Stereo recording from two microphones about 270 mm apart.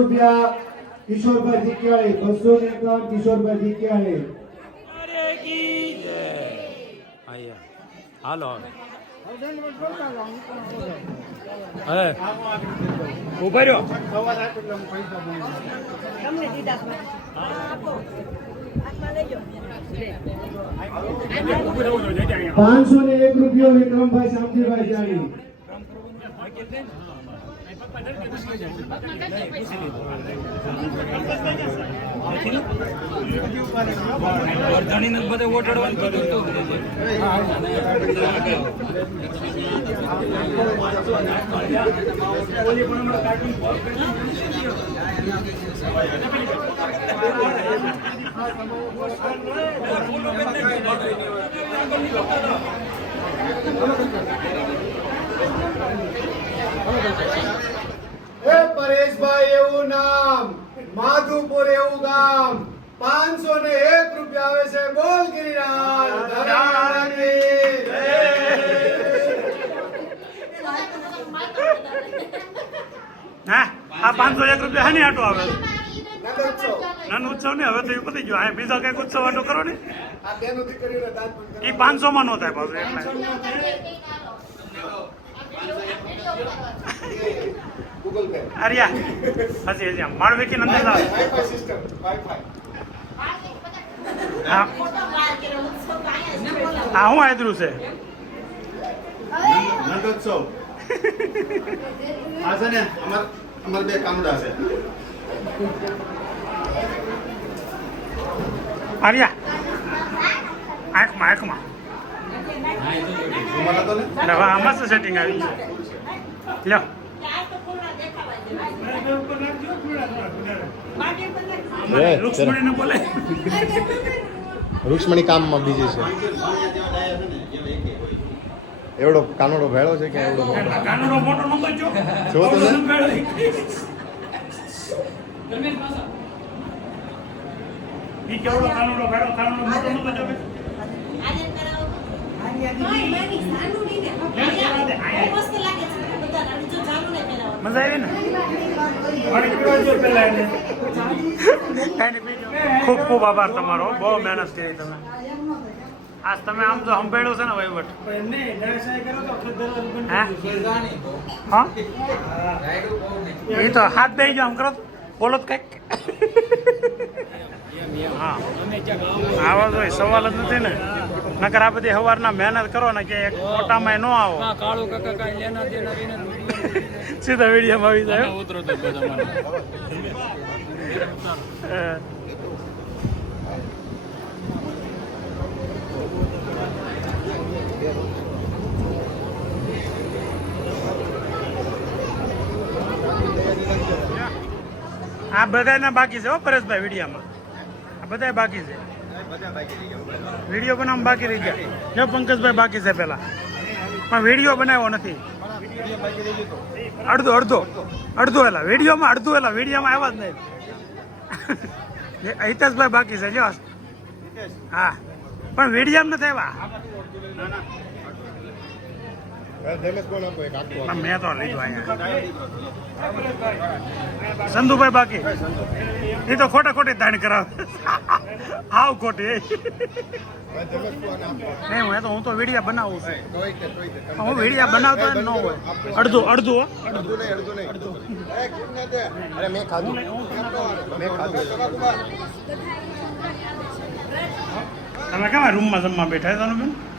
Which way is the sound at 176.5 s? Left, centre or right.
Centre.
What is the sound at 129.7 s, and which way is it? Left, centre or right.
Speech, centre.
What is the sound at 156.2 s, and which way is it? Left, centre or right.
A man's voice, centre.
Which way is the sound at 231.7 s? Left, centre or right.
Centre.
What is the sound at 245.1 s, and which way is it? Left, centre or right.
Speech, centre.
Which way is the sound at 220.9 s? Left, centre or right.
Centre.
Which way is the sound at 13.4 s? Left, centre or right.
Left.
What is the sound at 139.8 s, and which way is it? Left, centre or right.
A man's voice, centre.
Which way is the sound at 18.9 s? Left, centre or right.
Centre.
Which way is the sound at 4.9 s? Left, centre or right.
Left.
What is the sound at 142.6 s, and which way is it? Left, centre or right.
A woman's voice, centre.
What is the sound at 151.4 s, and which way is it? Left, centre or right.
A woman's voice, centre.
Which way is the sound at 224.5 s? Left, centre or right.
Centre.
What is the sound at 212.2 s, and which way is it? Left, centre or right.
A man's voice, centre.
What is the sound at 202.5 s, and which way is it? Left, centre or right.
A man's voice, centre.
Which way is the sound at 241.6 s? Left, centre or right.
Left.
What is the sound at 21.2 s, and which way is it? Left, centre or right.
A man's voice, centre.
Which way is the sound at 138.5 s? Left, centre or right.
Centre.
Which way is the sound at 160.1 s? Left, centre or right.
Centre.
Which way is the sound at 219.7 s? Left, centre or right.
Left.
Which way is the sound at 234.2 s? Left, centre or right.
Centre.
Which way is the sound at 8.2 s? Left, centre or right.
Left.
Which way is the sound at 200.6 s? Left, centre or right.
Centre.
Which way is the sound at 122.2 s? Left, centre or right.
Centre.